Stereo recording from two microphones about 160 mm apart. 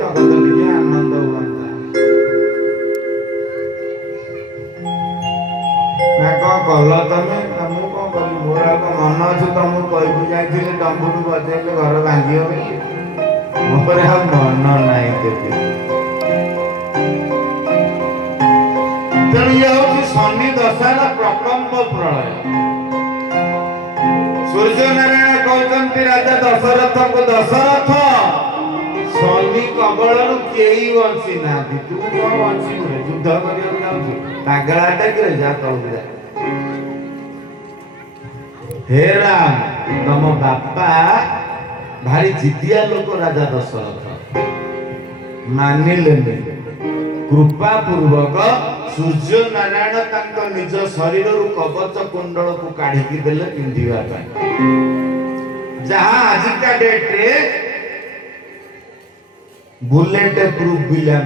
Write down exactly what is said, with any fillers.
ಬದಲಿಗೆ ಹನ್ನೊಂದು ಅಂತ କଣ କଲ ତମେ ତମକୁ କଣ କରିବି ମୋର ଆଉ କଣ ମନ ଅଛି ତମକୁ କହିବି ଯାଇଥିଲି ଡମ୍ବୁରୁ ବଜେଇଲେ ଘର ଭାଙ୍ଗିବ ବୋଲି ମୋର ଆଉ ମନ ନାହିଁ ଦେବି ତେଣୁ ଇଏ ହଉଛି ଶନି ଦଶାର ପ୍ରକମ୍ପ ପ୍ରଳୟ ସୂର୍ଯ୍ୟ ନାରାୟଣ କହୁଛନ୍ତି ରାଜା ଦଶରଥଙ୍କୁ ଦଶରଥ ଶନି କବଳରୁ କେହି ବଞ୍ଚି ନାହାନ୍ତି ତୁ କଣ ବଞ୍ଚିବୁ ଯୁଦ୍ଧ କରିବାକୁ ଯାଉଛୁ ପାଗଳାଟେ କି ଯା କହୁଛୁ हे राम तम बापा भारी जिदिया लोक राजा दशरथ मानिले कृपा पूर्वक सूर्य नारायण तंक निज शरीर कवच कुंडल को काढ़ी देले पिंधिबा जहां आज का डेट रे बुलेट प्रूफ बिला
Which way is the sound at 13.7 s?
25° right (ahead or behind).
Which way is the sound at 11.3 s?
20° right (ahead or behind).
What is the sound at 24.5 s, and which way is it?
Music, 20° right (ahead or behind).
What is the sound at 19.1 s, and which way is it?
Music, 25° right (ahead or behind).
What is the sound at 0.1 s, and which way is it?
Music, 20° right (ahead or behind).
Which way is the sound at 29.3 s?
25° right (ahead or behind).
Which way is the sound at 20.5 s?
20° right (ahead or behind).